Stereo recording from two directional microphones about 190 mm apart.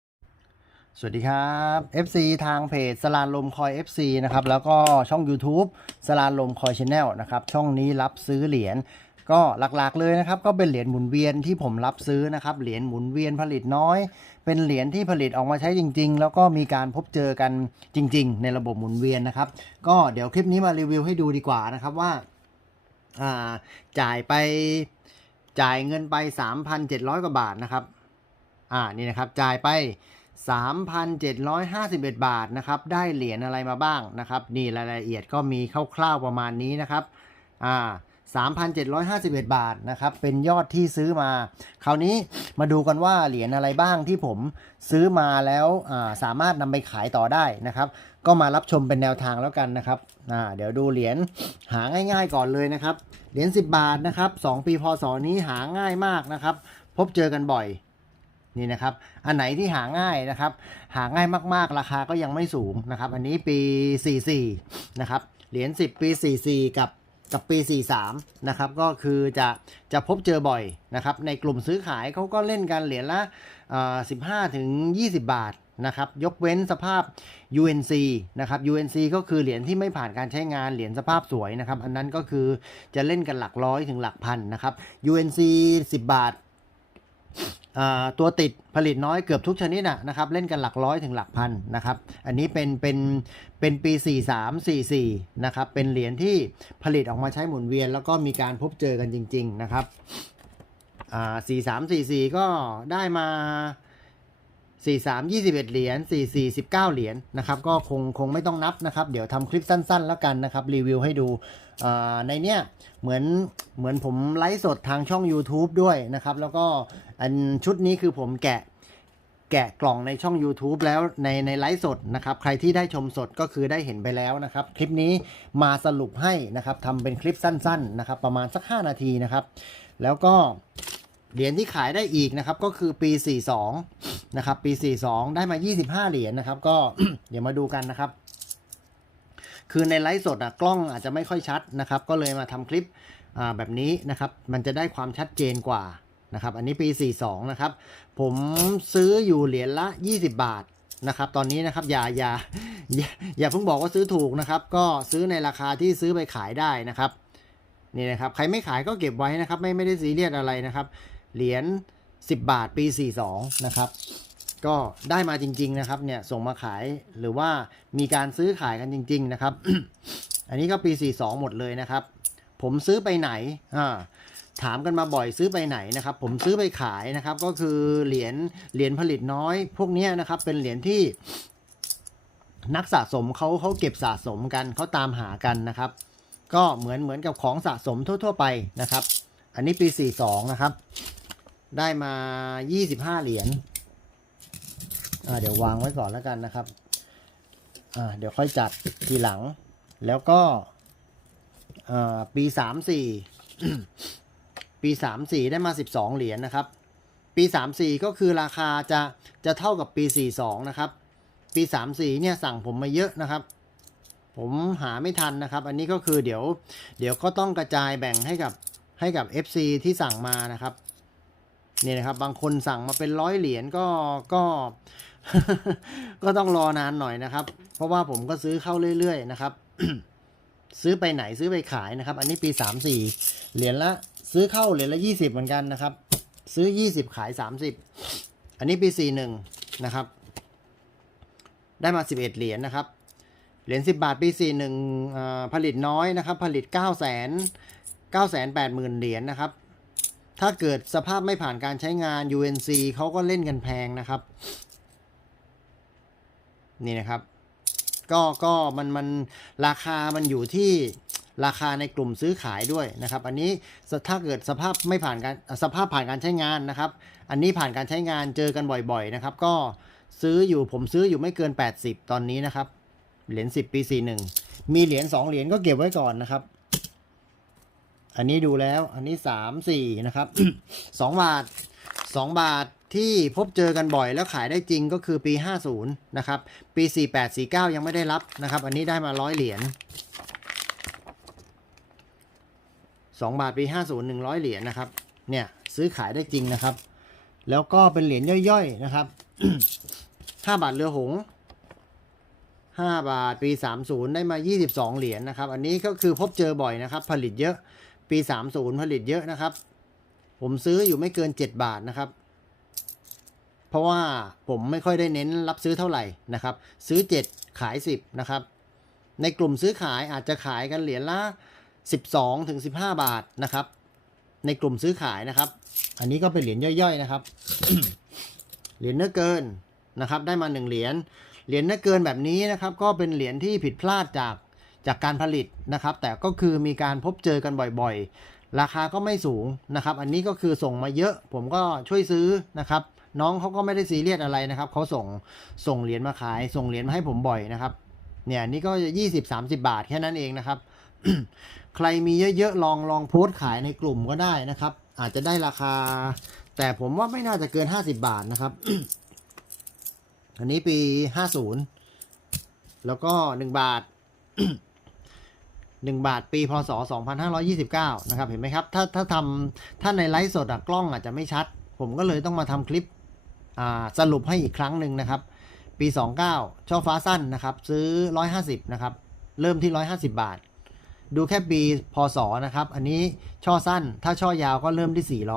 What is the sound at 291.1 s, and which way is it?
Keys jangling, 15° right (ahead or behind).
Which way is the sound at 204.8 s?
Centre (ahead or behind).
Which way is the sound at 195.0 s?
25° right (ahead or behind).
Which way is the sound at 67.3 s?
20° right (ahead or behind).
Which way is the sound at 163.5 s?
30° right (ahead or behind).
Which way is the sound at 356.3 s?
Centre (ahead or behind).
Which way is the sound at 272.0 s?
Centre (ahead or behind).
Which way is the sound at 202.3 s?
15° right (ahead or behind).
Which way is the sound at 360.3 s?
20° right (ahead or behind).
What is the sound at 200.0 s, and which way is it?
Speech, 35° right (ahead or behind).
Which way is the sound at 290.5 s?
5° left (ahead or behind).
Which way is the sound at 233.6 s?
30° right (ahead or behind).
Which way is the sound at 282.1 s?
Centre (ahead or behind).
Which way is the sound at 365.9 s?
Centre (ahead or behind).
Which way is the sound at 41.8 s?
Centre (ahead or behind).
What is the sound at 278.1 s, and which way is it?
Speech, 40° right (ahead or behind).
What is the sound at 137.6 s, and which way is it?
Speech, 10° right (ahead or behind).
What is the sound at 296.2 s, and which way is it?
Speech, 25° right (ahead or behind).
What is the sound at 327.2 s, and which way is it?
Speech, 5° left (ahead or behind).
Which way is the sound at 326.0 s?
35° right (ahead or behind).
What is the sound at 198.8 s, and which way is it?
Speech, 15° right (ahead or behind).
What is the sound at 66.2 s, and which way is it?
Speech, 25° right (ahead or behind).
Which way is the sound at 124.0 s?
20° right (ahead or behind).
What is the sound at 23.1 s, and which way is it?
Speech, 10° right (ahead or behind).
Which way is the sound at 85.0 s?
15° right (ahead or behind).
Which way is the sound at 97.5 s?
25° right (ahead or behind).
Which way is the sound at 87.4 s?
5° right (ahead or behind).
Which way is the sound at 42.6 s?
20° right (ahead or behind).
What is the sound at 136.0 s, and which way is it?
Speech, 25° right (ahead or behind).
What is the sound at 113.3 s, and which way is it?
Speech, 15° right (ahead or behind).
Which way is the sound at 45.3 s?
20° right (ahead or behind).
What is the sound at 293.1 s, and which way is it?
Speech, centre (ahead or behind).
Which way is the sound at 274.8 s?
30° right (ahead or behind).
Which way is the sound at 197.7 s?
25° right (ahead or behind).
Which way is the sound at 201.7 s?
35° right (ahead or behind).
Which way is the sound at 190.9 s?
25° right (ahead or behind).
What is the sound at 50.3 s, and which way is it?
Speech, 20° right (ahead or behind).